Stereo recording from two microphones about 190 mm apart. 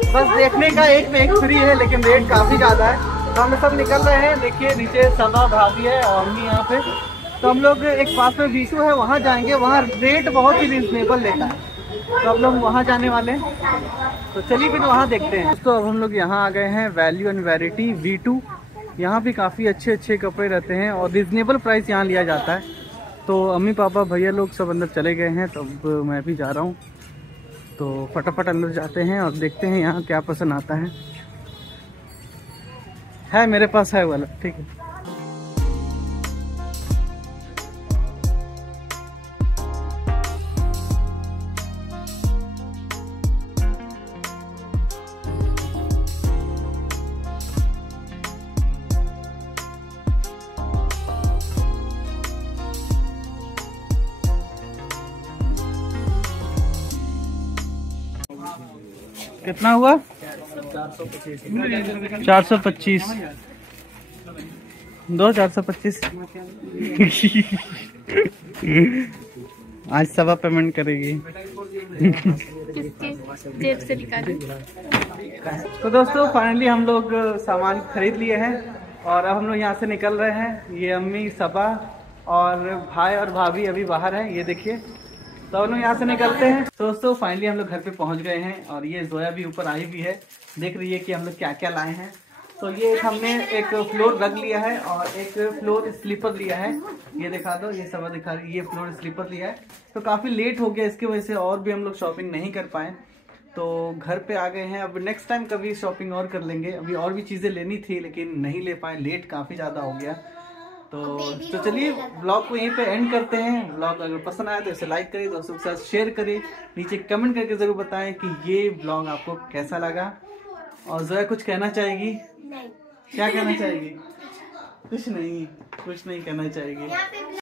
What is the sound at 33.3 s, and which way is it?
Speech, 15° left (ahead or behind).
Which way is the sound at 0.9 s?
15° right (ahead or behind).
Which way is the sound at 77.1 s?
5° left (ahead or behind).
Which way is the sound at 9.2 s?
15° right (ahead or behind).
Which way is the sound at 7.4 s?
5° right (ahead or behind).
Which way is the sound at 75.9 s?
10° right (ahead or behind).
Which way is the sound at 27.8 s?
20° left (ahead or behind).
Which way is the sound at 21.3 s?
15° left (ahead or behind).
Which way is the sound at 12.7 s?
Centre (ahead or behind).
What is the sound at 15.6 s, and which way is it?
Speech, 20° left (ahead or behind).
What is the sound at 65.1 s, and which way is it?
Speech, 5° left (ahead or behind).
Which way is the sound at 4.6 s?
Centre (ahead or behind).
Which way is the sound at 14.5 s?
10° right (ahead or behind).